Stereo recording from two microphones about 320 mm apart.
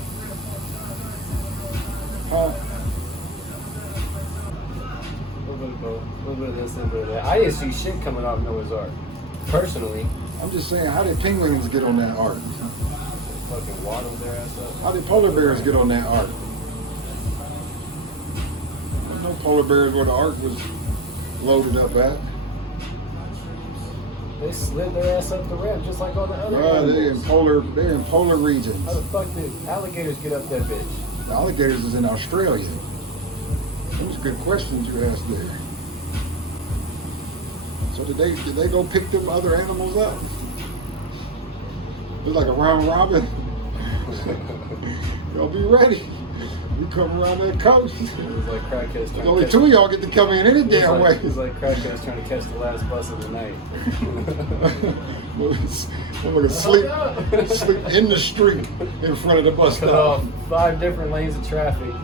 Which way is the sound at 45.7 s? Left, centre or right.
Centre.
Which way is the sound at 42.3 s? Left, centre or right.
Centre.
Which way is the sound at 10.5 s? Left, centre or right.
Centre.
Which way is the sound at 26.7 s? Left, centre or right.
Centre.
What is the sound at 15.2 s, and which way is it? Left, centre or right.
Speech, centre.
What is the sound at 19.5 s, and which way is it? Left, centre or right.
Speech, centre.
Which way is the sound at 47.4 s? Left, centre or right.
Centre.